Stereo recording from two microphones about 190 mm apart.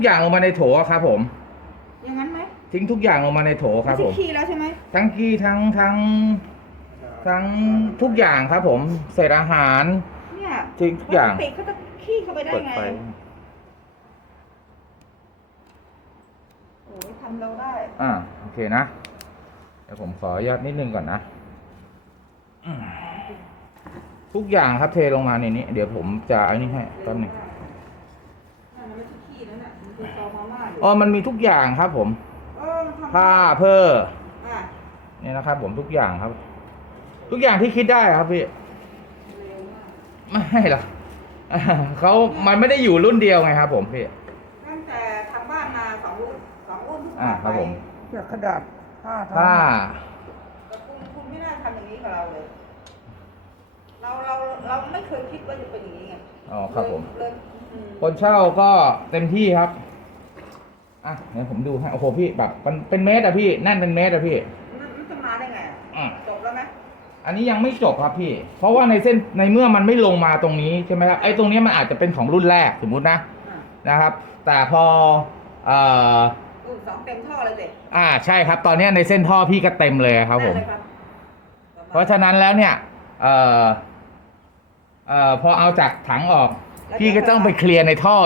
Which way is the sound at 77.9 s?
45° left (ahead or behind).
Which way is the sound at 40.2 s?
50° left (ahead or behind).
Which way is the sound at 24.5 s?
35° left (ahead or behind).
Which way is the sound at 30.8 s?
35° left (ahead or behind).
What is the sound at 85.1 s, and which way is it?
Speech, 45° left (ahead or behind).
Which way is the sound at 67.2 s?
35° left (ahead or behind).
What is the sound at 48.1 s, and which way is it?
Speech, 15° right (ahead or behind).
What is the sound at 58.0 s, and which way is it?
Speech, 30° left (ahead or behind).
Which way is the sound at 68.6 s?
40° left (ahead or behind).